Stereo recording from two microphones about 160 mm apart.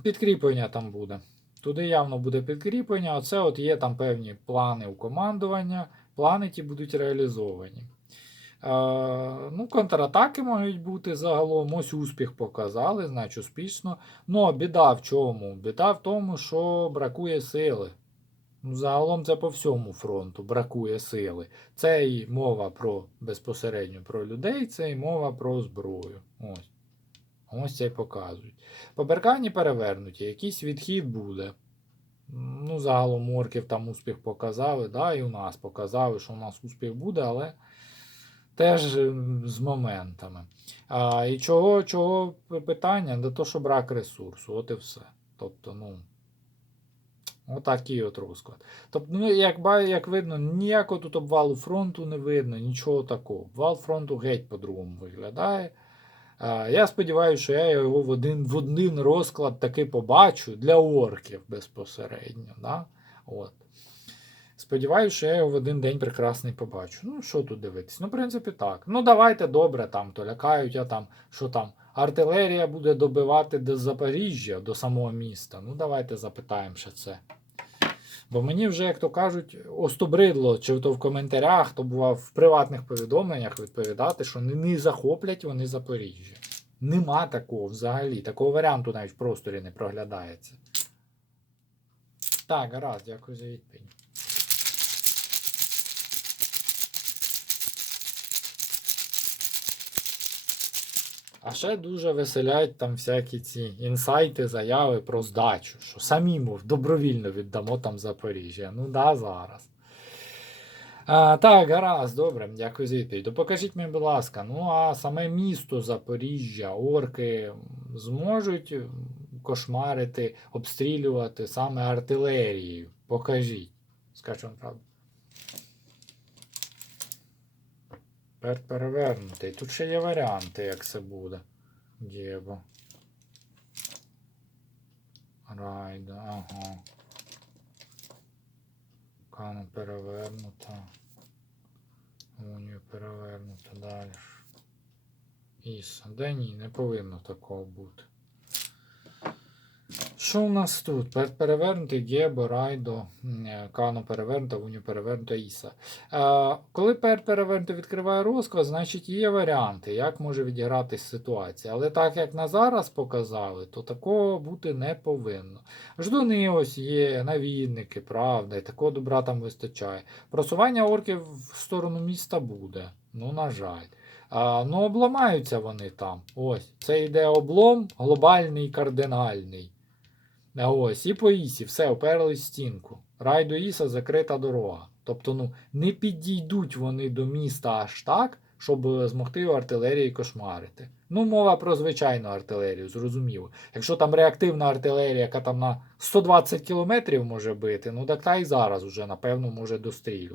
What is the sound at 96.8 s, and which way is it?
Rattle, 90° right.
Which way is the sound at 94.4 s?
90° right.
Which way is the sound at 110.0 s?
50° right (ahead or behind).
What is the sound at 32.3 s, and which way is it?
A man's voice, 15° right (ahead or behind).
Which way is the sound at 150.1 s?
20° right (ahead or behind).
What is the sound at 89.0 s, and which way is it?
Speech, 20° right (ahead or behind).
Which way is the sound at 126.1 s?
55° right (ahead or behind).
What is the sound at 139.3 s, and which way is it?
Speech, 10° right (ahead or behind).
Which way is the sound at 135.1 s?
10° right (ahead or behind).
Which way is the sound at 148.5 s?
65° right (ahead or behind).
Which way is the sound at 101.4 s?
35° right (ahead or behind).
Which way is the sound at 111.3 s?
35° right (ahead or behind).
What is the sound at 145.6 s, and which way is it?
Speech, 5° right (ahead or behind).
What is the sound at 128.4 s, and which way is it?
Speech, 15° right (ahead or behind).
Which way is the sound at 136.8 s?
55° right (ahead or behind).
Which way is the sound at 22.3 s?
25° right (ahead or behind).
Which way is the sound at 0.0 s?
30° right (ahead or behind).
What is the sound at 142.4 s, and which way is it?
Speech, 10° right (ahead or behind).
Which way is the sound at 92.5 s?
30° right (ahead or behind).